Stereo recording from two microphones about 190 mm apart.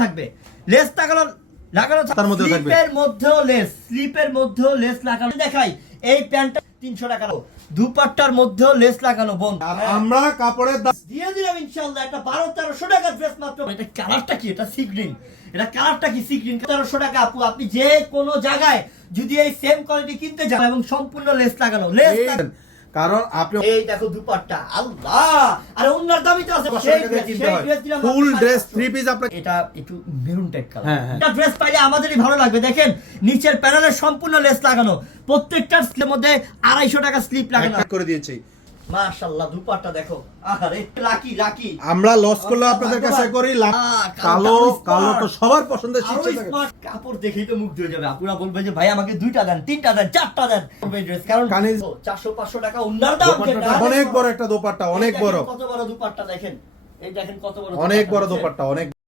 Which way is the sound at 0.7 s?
70° left (ahead or behind).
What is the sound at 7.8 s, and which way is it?
Speech, 60° left (ahead or behind).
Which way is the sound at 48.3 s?
65° left (ahead or behind).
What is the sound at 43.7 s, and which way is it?
Speech, 60° left (ahead or behind).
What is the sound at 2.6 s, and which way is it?
A man's voice, 60° left (ahead or behind).